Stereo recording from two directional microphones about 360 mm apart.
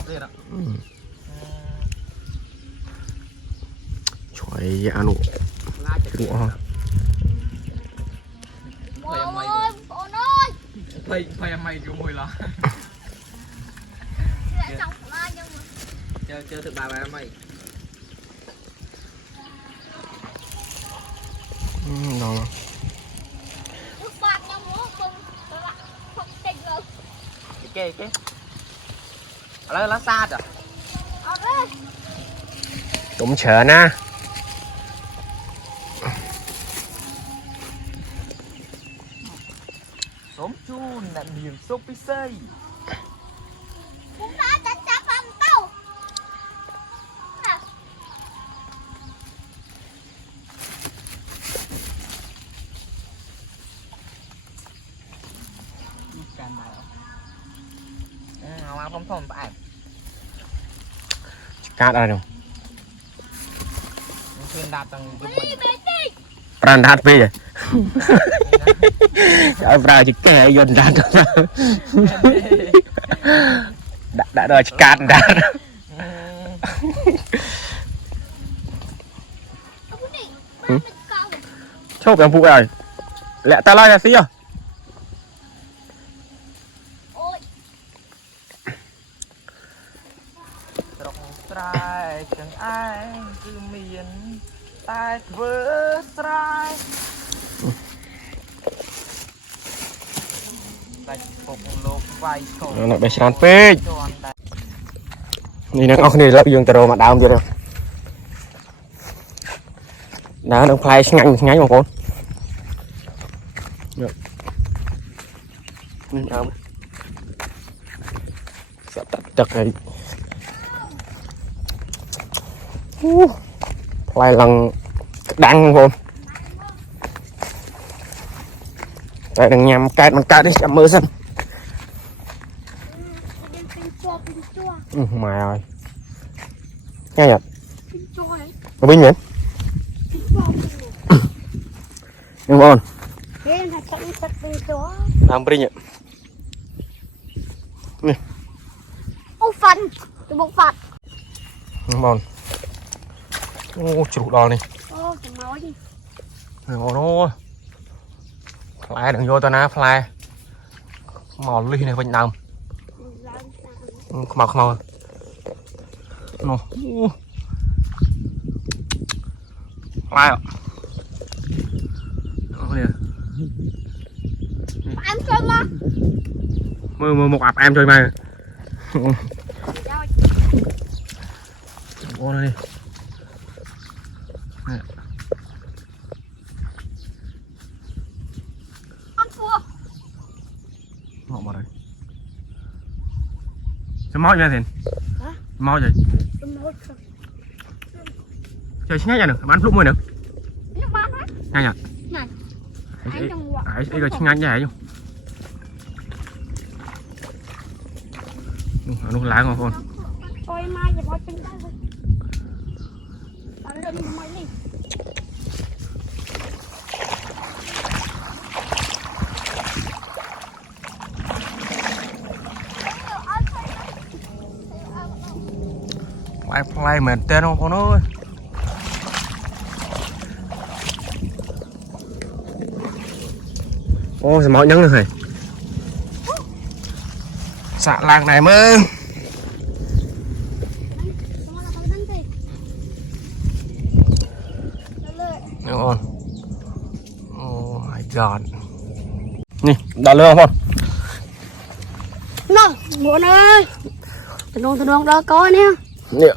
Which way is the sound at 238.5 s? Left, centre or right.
Centre.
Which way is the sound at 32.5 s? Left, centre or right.
Left.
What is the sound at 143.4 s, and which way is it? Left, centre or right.
Speech, left.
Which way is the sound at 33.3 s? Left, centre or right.
Centre.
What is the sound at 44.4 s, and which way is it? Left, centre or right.
Children playing, centre.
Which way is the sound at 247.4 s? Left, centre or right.
Centre.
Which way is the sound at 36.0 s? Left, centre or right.
Centre.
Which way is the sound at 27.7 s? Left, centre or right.
Centre.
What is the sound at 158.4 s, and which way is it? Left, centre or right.
Speech, centre.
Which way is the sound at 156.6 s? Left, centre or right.
Centre.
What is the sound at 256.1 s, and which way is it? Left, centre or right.
Speech, centre.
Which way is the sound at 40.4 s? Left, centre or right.
Centre.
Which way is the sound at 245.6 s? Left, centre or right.
Centre.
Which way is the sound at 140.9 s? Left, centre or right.
Centre.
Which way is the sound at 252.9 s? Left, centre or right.
Centre.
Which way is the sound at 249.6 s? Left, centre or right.
Centre.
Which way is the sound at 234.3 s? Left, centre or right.
Centre.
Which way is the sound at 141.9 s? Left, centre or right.
Centre.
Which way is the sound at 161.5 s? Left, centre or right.
Centre.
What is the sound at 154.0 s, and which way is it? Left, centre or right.
Speech, centre.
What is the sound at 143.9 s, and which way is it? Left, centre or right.
Speech, centre.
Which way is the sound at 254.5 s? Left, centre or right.
Centre.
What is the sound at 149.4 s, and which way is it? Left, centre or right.
Speech, centre.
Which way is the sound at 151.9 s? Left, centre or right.
Centre.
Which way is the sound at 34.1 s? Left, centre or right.
Left.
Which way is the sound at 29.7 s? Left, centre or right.
Centre.